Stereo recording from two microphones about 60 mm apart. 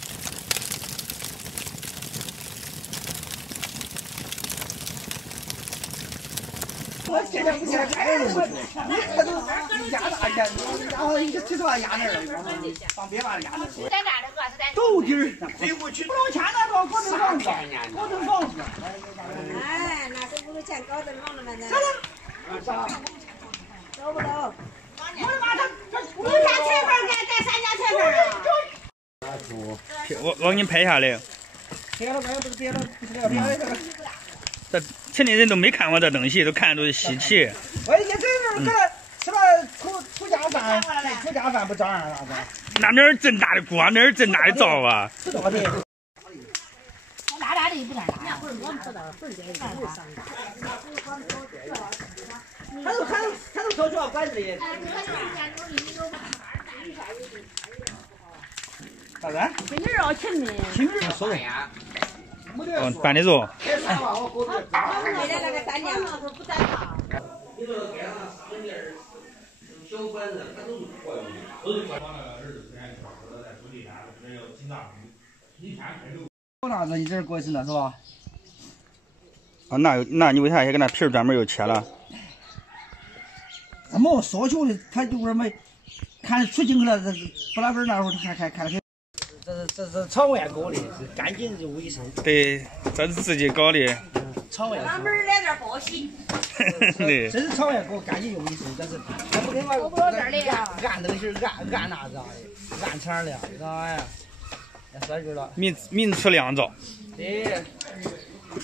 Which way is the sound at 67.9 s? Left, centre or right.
Centre.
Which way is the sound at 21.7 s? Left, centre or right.
Left.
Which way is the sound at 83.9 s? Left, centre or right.
Left.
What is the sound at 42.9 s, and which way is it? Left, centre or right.
Speech, centre.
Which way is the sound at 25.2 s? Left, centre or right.
Left.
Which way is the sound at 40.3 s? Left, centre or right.
Left.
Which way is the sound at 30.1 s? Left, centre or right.
Left.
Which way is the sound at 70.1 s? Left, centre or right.
Centre.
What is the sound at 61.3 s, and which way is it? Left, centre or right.
Speech, left.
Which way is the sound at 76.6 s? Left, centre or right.
Left.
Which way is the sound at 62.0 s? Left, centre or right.
Centre.